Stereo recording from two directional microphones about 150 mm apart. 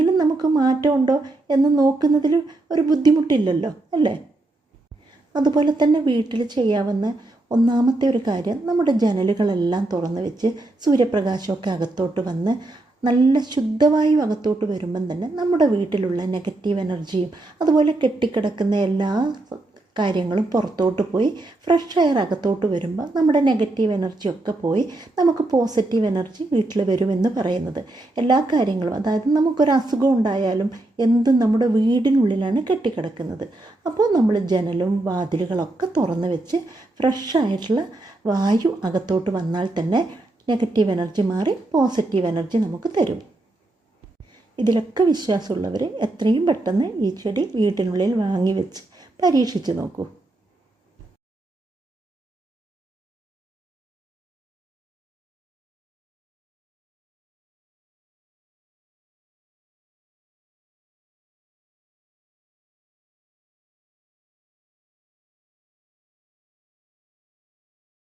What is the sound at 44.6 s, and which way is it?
A woman's voice, 30° right (ahead or behind).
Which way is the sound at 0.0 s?
25° right (ahead or behind).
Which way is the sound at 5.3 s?
30° right (ahead or behind).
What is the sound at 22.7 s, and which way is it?
A woman's voice, 30° right (ahead or behind).